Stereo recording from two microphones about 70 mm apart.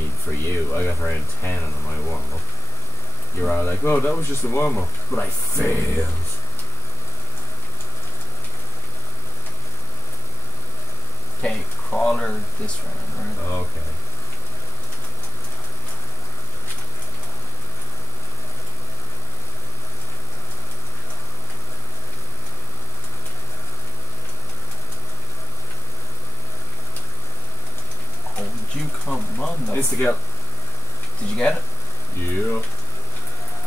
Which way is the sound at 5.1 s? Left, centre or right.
Left.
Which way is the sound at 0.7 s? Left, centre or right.
Left.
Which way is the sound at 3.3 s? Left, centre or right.
Left.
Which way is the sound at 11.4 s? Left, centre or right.
Centre.